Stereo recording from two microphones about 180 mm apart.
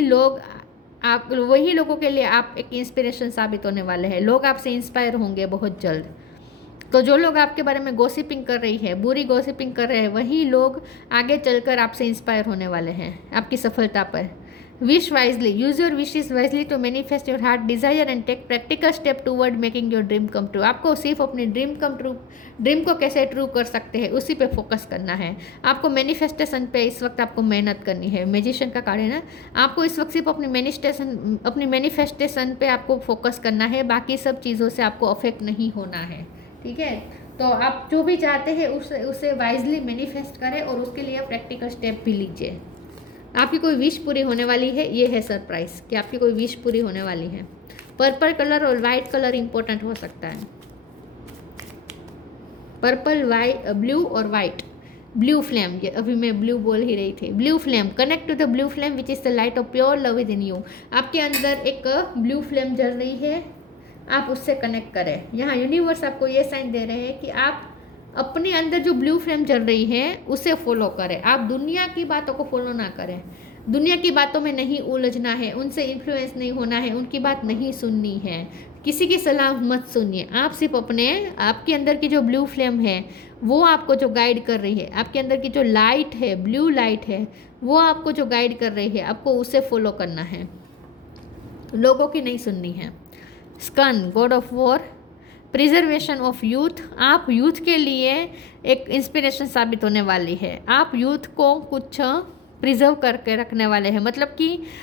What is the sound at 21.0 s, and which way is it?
A woman's voice, 60° left (ahead or behind).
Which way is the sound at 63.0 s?
60° left (ahead or behind).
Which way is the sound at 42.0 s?
55° left (ahead or behind).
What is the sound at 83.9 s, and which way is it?
A woman's voice, 60° left (ahead or behind).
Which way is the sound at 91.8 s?
60° left (ahead or behind).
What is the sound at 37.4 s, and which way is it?
A woman's voice, 65° left (ahead or behind).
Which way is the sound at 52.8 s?
60° left (ahead or behind).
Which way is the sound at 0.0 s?
65° left (ahead or behind).